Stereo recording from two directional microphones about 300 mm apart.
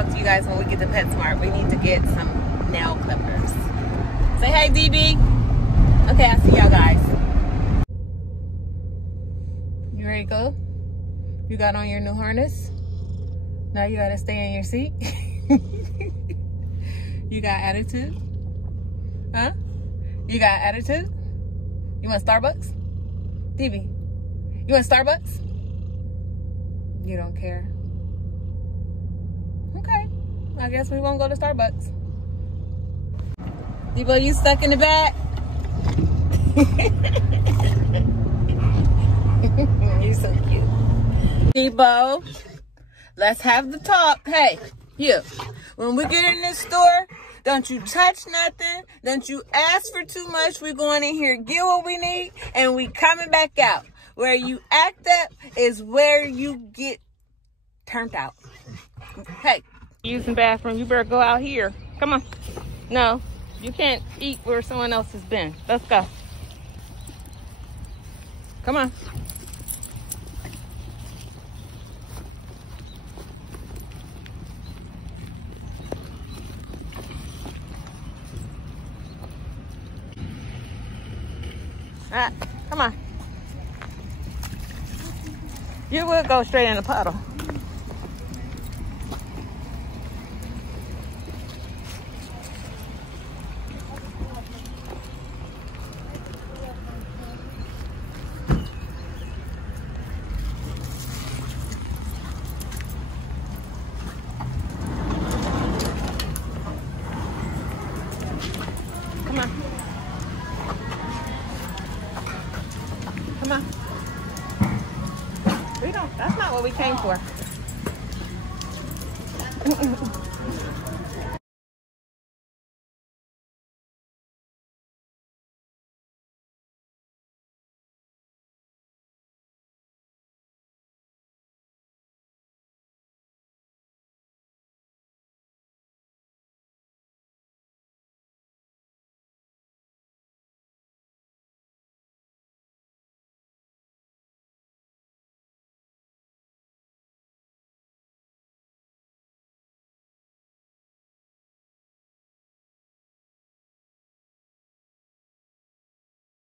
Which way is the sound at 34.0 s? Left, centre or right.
Centre.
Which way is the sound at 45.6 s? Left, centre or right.
Centre.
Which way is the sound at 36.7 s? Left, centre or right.
Left.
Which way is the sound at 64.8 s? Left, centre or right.
Centre.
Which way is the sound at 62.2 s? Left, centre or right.
Centre.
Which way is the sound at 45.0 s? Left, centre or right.
Centre.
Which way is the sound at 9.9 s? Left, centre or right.
Left.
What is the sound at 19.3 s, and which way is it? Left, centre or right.
A woman's voice, left.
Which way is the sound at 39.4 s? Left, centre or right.
Left.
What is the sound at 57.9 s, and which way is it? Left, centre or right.
Speech, centre.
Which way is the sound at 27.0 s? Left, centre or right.
Left.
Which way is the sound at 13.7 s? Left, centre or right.
Left.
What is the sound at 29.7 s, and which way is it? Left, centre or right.
Vehicle, left.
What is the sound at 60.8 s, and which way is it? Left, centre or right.
Speech, centre.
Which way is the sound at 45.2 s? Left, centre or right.
Centre.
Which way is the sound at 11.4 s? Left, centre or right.
Left.